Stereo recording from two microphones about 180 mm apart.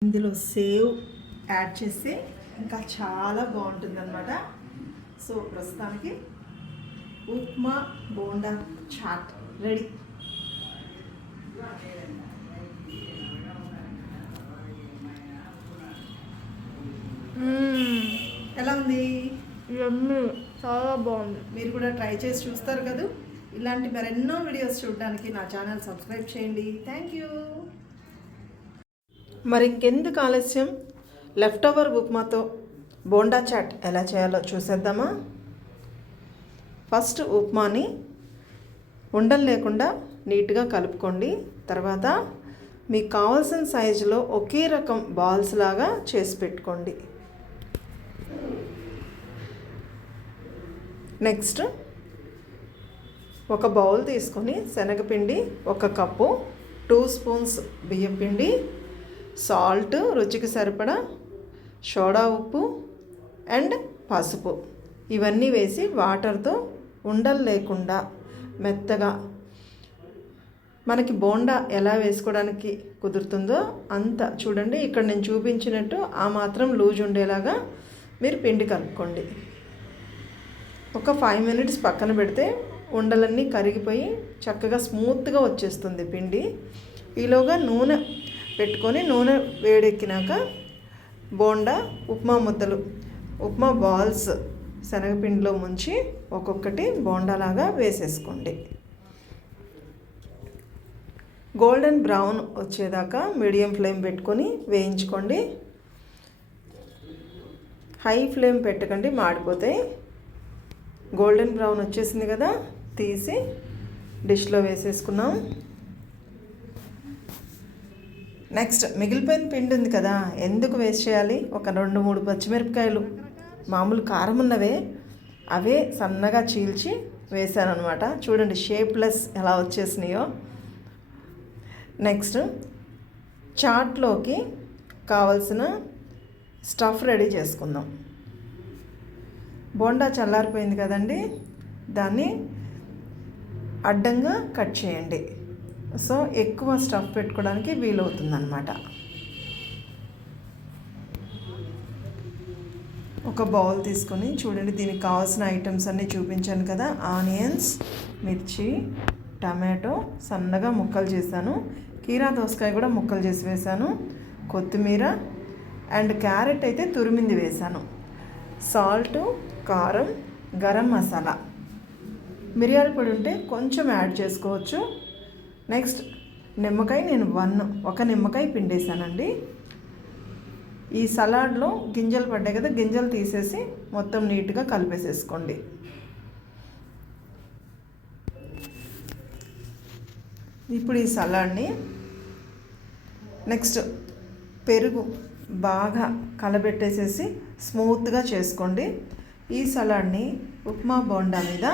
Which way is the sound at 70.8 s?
5° left (ahead or behind).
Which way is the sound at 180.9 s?
10° left (ahead or behind).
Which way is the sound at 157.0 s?
10° left (ahead or behind).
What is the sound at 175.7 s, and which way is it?
A woman's voice, 10° left (ahead or behind).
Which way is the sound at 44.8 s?
5° left (ahead or behind).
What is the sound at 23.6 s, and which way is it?
A woman's voice, 10° right (ahead or behind).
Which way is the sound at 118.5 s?
5° left (ahead or behind).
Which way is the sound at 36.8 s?
Centre (ahead or behind).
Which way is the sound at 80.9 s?
10° left (ahead or behind).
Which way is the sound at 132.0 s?
10° left (ahead or behind).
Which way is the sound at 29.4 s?
10° left (ahead or behind).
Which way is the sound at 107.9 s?
10° left (ahead or behind).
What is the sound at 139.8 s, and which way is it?
A woman's voice, 10° left (ahead or behind).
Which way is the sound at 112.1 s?
10° left (ahead or behind).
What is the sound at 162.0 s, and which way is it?
A woman's voice, 15° left (ahead or behind).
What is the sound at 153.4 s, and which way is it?
A woman's voice, 10° left (ahead or behind).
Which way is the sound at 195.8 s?
10° left (ahead or behind).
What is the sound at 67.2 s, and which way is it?
A woman's voice, 15° left (ahead or behind).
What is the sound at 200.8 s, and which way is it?
Speech, 20° right (ahead or behind).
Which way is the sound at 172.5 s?
15° left (ahead or behind).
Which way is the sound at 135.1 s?
15° left (ahead or behind).